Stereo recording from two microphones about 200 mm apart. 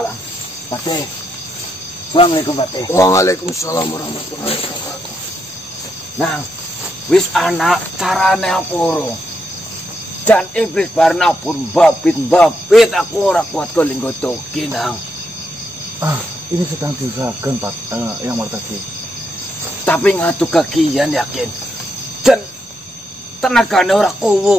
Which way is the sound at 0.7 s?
20° left (ahead or behind).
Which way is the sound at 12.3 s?
Centre (ahead or behind).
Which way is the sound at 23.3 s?
Centre (ahead or behind).